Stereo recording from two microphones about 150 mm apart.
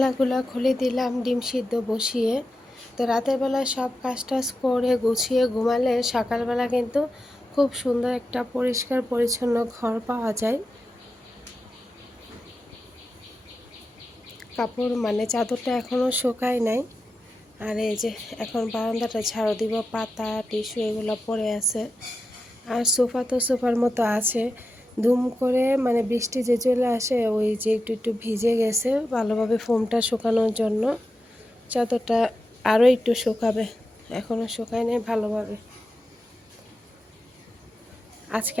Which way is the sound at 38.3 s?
10° right (ahead or behind).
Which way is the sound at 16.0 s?
15° right (ahead or behind).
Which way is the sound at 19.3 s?
Centre (ahead or behind).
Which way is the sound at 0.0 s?
Centre (ahead or behind).